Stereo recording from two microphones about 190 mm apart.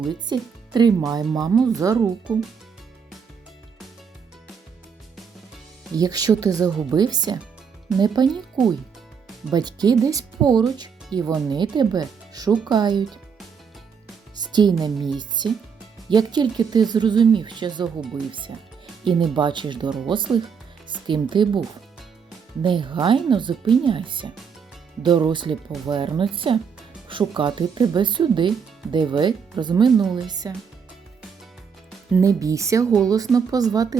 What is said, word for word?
вулиці, тримай маму за руку. Якщо ти загубився, не панікуй. Батьки десь поруч, і вони тебе шукають. Стій на місці. Як тільки ти зрозумів, що загубився, і не бачиш дорослих, з ким ти був, негайно зупиняйся. Дорослі повернуться шукати тебе сюди, де ви розминулися. Не бійся голосно позвати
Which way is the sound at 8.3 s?
Centre (ahead or behind).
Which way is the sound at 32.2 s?
20° right (ahead or behind).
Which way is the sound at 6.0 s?
20° right (ahead or behind).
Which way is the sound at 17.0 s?
25° right (ahead or behind).